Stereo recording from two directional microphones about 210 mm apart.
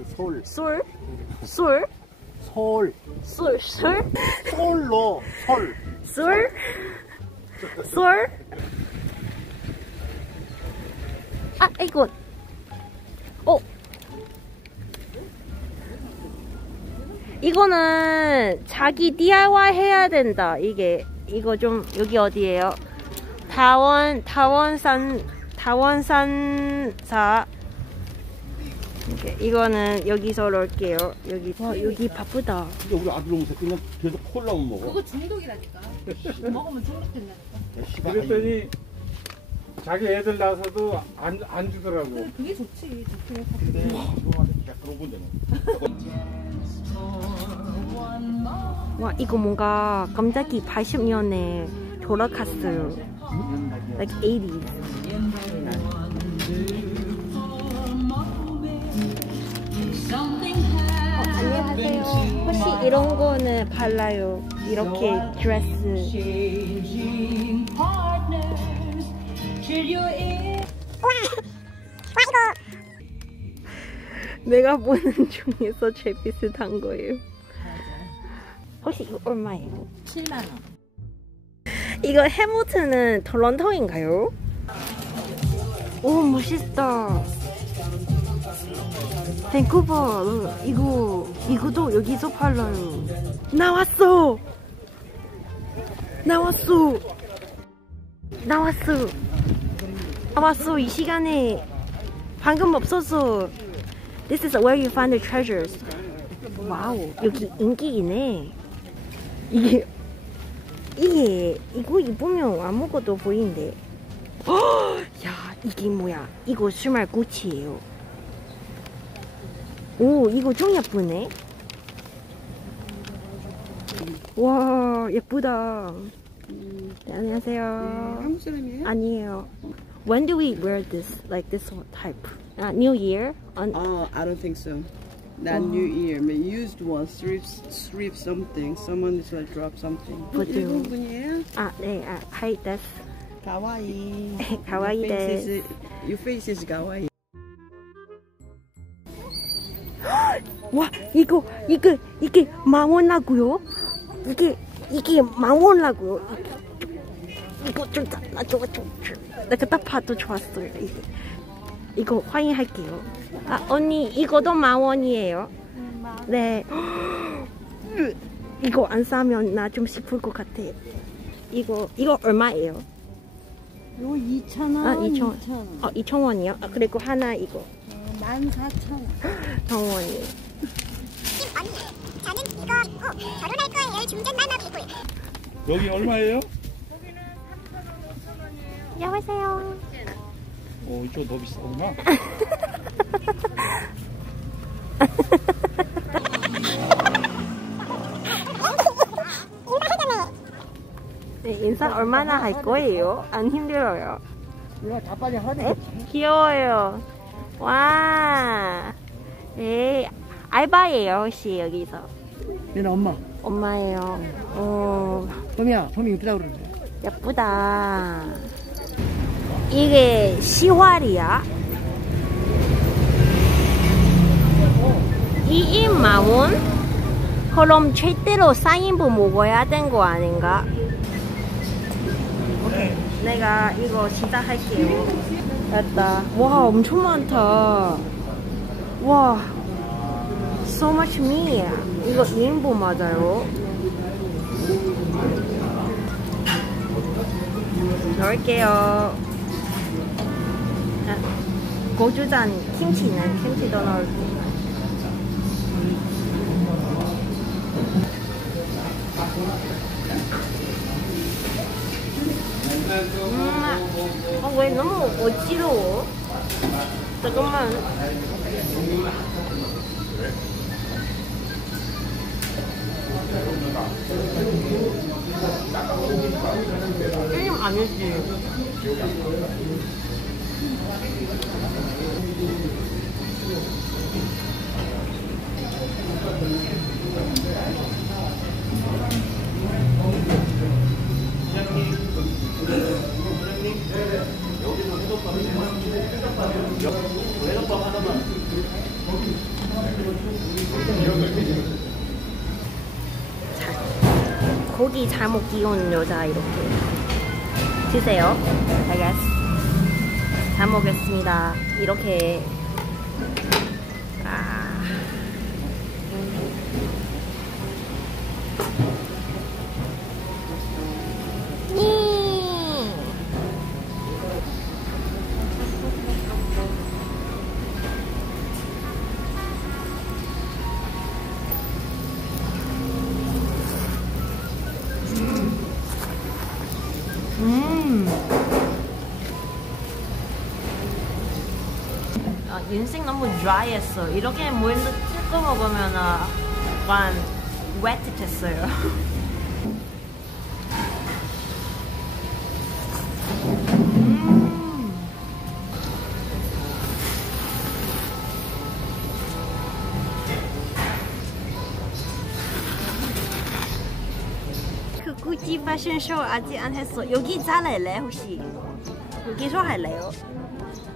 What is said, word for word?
솔. 솔? 솔? 솔. 솔. 솔? 솔로. 솔. 솔? 솔? 아, 이거. 어. 이거는 자기 디아이와이 해야 된다. 이게 이거 좀 여기 어디예요? 다원 다원산 다원산사. 이렇게 이거는 여기서 넣을게요. 여기 와 여기 바쁘다. 근데 우리 아들 오면서 그냥 계속 콜라만 먹어. 그거 중독이라니까. 먹으면 중독된다니까. 그랬더니 자기 애들 나서도 안, 안 주더라고. 그래, 그게 좋지. 좋게. 근데 이거한테 들어본다네. 와 이거 뭔가 갑자기 팔십 년에 돌아갔어요. Like eighties. 어, 안녕하세요. 혹시 이런 거는 발라요? 이렇게 드레스. 내가 보는 중에서 제일 비슷한 거예요. 혹시 이거 얼마예요? 칠만 원. 이거 해밀턴은 토론토인가요? 오 멋있다. 밴쿠버 이거 이거도 여기서 팔아요. 나왔어. 나왔어. 나왔어. 나왔어. 이 시간에 방금 없었어. This is where you find the treasures. 와우 여기 인기이네. 이게 이게 이거 입으면 아무것도 보이는데. 야 이게 뭐야? 이거 스몰 구찌예요. 오 이거 좀 예쁘네. 와 예쁘다. 음, 네, 안녕하세요. 네, 한국 사람이에요? 아니에요. When do we wear this like this type? Uh, New Year? On... Oh, I don't think so. Not oh. New Year. I mean, used one, strip, strip something. Someone is gonna drop something. 일본 분이에요? 아, 네, 아, hi, that's. 가와이. 가와이 데스. Your face is 가와이. 와, 이거, 이거, 이게 망원라고요? 이게, 이게 망원라고요? 이거 좀, 나 저거 좀, 내가 딱 봐도 좋았어요. 이게. 이거 확인할게요. 아 언니 이거도 만 원이에요. 네. 이거 안 사면 나 좀 싶을 것 같아. 이거 이거 얼마예요? 이거 이천 원. 아 이천 원. 어 이천 원이요? 아 그리고 하나 이거. 어, 만 사천 원. 정원이. 언니 저는 이거 입고 결혼할 거예요. 중전마마 개꿀. 여기 얼마예요? 여보세요. 오, 이쪽 더 비싸구나. 네, 인사 얼마나 할 거예요? 안 힘들어요? 이거 다 빨리 하네. 귀여워요. 와. 네, 알바예요 혹시 여기서? 얘는 엄마. 엄마예요. 어. 봄이야, 봄이 예쁘다 그러는데. 예쁘다. 이게 시화리야? 이십만 원? 그럼 최대로 사 인분 먹어야 된 거 아닌가? 오케이. 내가 이거 시작할게요. 됐다. 와, 엄청 많다. 와, so much meat. 이거 이 인분 맞아요? 넣을게요. 고추장, 김치는 김치도 넣을게요. 음, 어, 왜 너무 어지러워? 잠깐만. 게임 아니지? 자, 고기 잘못 끼운 여자 이렇게 드세요. 알겠어. 잘 먹겠습니다. 이렇게. 아. 음. 아, 인생 너무 드라이했어. 이렇게 물 찍어 먹으면 약간 웨트했어요. 음. 그 구찌 패션쇼 아직 안 했어. 여기 잘할래 혹시? 여기서 할래요?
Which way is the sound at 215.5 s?
40° right (ahead or behind).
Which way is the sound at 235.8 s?
15° right (ahead or behind).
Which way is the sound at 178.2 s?
55° left (ahead or behind).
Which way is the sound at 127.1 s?
15° left (ahead or behind).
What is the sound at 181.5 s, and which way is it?
Dog, centre (ahead or behind).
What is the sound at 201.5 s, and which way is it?
A woman's voice, 15° right (ahead or behind).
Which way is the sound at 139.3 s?
50° left (ahead or behind).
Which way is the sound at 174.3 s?
20° left (ahead or behind).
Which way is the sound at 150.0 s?
10° left (ahead or behind).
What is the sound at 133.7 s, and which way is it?
Speech, 55° left (ahead or behind).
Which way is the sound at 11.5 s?
15° left (ahead or behind).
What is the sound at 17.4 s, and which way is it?
Speech, 5° left (ahead or behind).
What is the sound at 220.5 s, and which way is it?
Speech, 10° left (ahead or behind).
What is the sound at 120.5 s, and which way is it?
Speech, 20° left (ahead or behind).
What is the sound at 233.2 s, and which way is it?
A woman's voice, 10° right (ahead or behind).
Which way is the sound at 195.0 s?
10° right (ahead or behind).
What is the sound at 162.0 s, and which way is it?
Speech, 15° left (ahead or behind).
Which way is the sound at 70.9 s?
10° left (ahead or behind).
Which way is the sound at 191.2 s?
45° left (ahead or behind).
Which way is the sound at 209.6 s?
5° right (ahead or behind).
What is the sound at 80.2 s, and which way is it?
Speech, 20° right (ahead or behind).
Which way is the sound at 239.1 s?
15° right (ahead or behind).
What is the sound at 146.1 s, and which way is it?
Speech, 50° left (ahead or behind).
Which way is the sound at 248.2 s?
5° right (ahead or behind).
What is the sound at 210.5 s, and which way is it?
Speech, 5° right (ahead or behind).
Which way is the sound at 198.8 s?
10° right (ahead or behind).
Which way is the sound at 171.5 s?
25° left (ahead or behind).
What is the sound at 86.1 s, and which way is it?
Speech, centre (ahead or behind).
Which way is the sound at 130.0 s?
25° left (ahead or behind).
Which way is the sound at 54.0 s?
10° left (ahead or behind).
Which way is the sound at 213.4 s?
15° right (ahead or behind).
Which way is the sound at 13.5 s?
20° left (ahead or behind).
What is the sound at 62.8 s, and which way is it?
Speech, 20° left (ahead or behind).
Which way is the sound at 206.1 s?
Centre (ahead or behind).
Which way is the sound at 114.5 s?
Centre (ahead or behind).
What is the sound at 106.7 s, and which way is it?
Speech, 5° left (ahead or behind).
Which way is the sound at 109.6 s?
5° left (ahead or behind).